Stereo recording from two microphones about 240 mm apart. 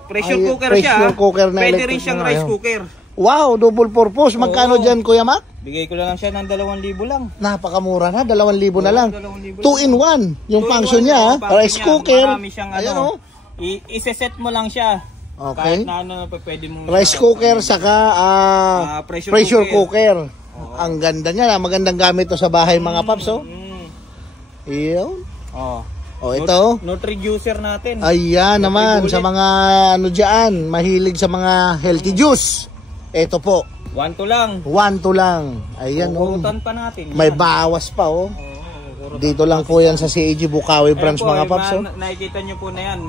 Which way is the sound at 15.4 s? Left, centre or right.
Centre.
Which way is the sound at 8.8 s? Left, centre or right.
Centre.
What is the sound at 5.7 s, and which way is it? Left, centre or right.
A man's voice, left.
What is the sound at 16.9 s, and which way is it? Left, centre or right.
Speech, centre.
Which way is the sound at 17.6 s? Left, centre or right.
Centre.